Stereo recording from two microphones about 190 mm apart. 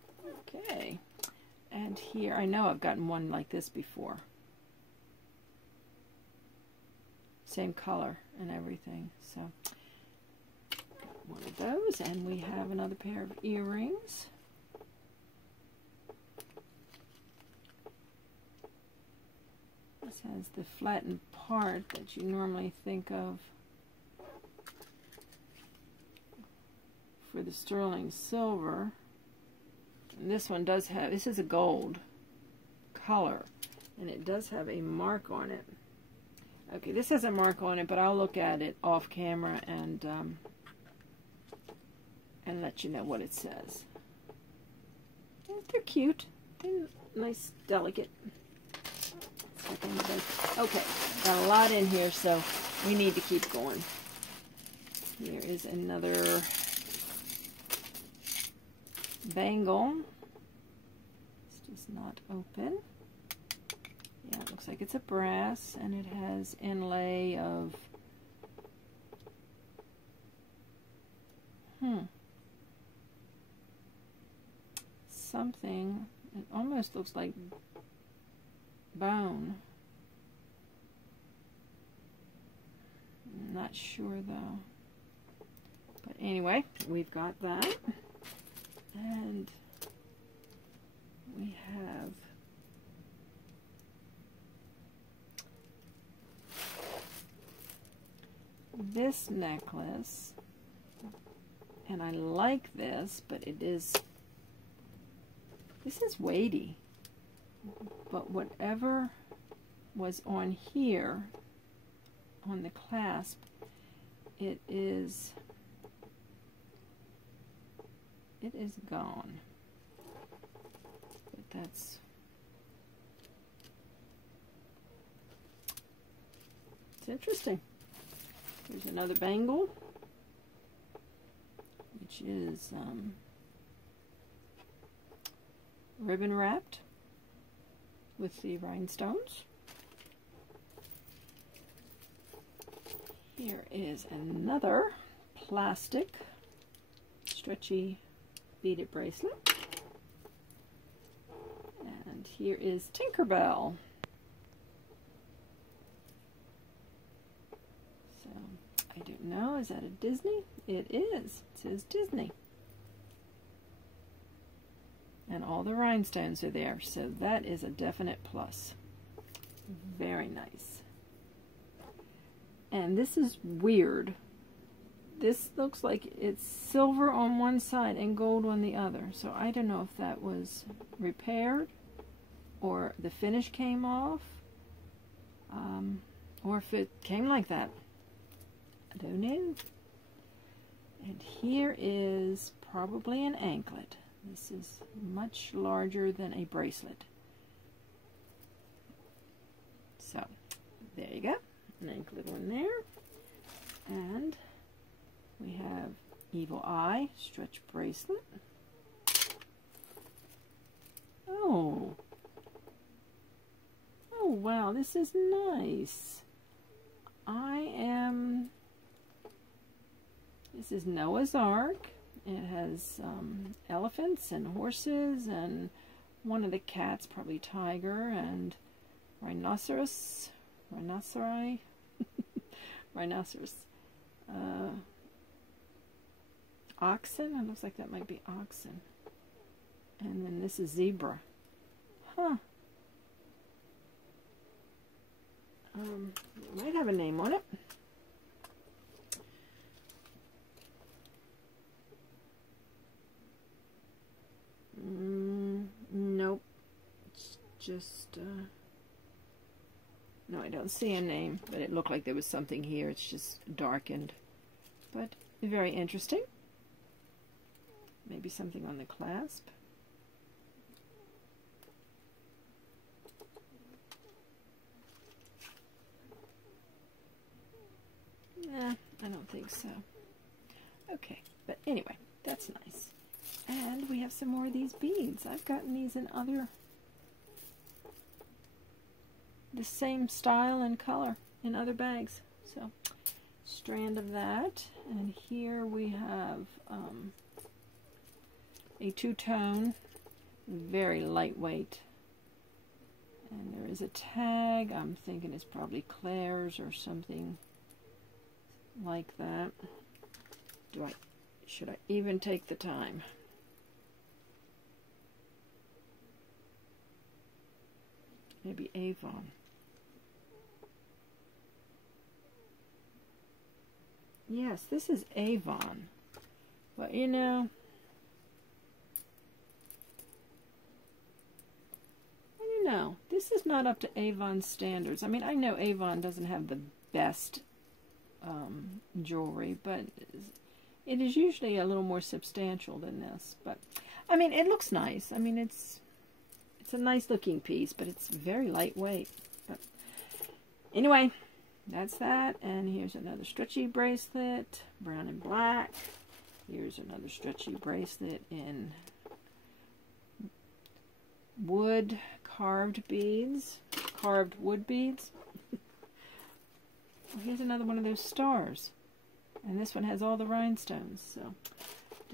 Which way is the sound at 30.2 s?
35° right (ahead or behind).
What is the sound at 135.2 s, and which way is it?
Tick-tock, 30° right (ahead or behind).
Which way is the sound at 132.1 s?
35° right (ahead or behind).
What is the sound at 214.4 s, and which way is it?
Speech, 30° right (ahead or behind).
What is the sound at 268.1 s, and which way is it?
Speech, 35° right (ahead or behind).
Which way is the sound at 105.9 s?
35° right (ahead or behind).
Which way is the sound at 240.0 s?
35° right (ahead or behind).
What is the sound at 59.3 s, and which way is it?
Speech, 35° right (ahead or behind).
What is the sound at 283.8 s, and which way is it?
Speech, 35° right (ahead or behind).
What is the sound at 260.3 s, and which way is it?
Speech, 30° right (ahead or behind).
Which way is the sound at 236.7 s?
35° right (ahead or behind).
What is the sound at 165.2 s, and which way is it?
A woman's voice, 35° right (ahead or behind).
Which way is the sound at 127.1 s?
35° right (ahead or behind).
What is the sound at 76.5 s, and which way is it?
Speech, 35° right (ahead or behind).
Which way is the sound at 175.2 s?
30° right (ahead or behind).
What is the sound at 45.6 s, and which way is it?
Speech, 35° right (ahead or behind).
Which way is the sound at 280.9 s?
40° right (ahead or behind).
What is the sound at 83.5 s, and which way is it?
Speech, 35° right (ahead or behind).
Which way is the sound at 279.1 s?
40° right (ahead or behind).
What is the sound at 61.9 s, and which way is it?
Speech, 30° right (ahead or behind).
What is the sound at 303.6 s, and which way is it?
Speech, 30° right (ahead or behind).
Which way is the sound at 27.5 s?
30° right (ahead or behind).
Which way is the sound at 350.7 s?
30° right (ahead or behind).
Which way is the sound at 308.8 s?
30° right (ahead or behind).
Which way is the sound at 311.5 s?
35° right (ahead or behind).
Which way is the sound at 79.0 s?
35° right (ahead or behind).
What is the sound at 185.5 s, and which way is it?
A woman's voice, 30° right (ahead or behind).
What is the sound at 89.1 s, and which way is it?
Speech, 35° right (ahead or behind).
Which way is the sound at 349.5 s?
30° right (ahead or behind).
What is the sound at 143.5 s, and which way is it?
Speech, 35° right (ahead or behind).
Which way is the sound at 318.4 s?
35° right (ahead or behind).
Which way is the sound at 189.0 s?
30° right (ahead or behind).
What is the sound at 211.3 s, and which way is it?
Roaring cats, 30° right (ahead or behind).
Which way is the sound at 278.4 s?
30° right (ahead or behind).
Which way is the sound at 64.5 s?
35° right (ahead or behind).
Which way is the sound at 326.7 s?
40° right (ahead or behind).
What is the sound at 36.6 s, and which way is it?
Speech, 35° right (ahead or behind).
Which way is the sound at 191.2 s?
30° right (ahead or behind).